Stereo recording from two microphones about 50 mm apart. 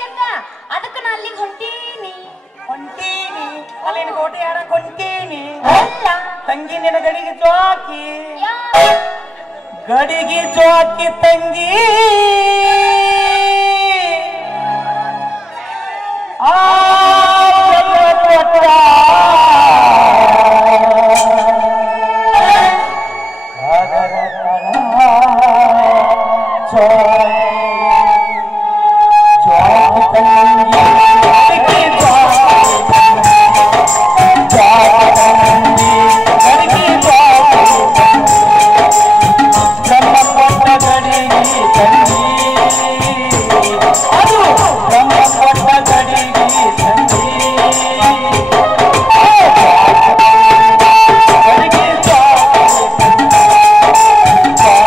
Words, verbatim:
ಅದಕ್ಕೆ ನಾ ಅಲ್ಲಿಗೆ ಹೊಂಟೀನಿ ಹೊಂಟೀನಿ ಅಲ್ಲೇನು ಕೋಟೆ ಆಡಕ್ ಹೊಂಟೀನಿ ಅಲ್ಲ ತಂಗಿ ನಿನ್ನ ಗಡಿಗೆ ಚೋಕಿ ಗಡಿಗೆ ಚೋಕಿ ತಂಗಿ ಆ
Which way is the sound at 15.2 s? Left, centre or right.
Centre.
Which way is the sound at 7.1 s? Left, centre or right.
Centre.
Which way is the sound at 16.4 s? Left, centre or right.
Centre.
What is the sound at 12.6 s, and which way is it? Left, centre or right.
Music, centre.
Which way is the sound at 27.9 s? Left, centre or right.
Centre.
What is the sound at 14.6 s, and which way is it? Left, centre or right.
Music, left.